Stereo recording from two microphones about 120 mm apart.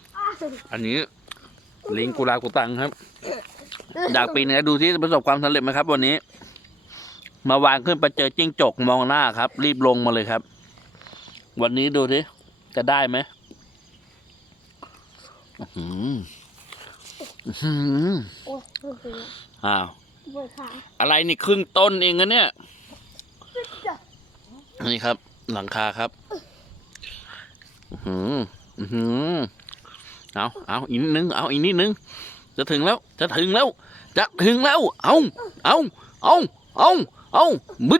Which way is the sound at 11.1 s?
40° left (ahead or behind).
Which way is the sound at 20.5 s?
90° left.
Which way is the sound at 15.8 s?
85° left.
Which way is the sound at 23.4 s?
50° left (ahead or behind).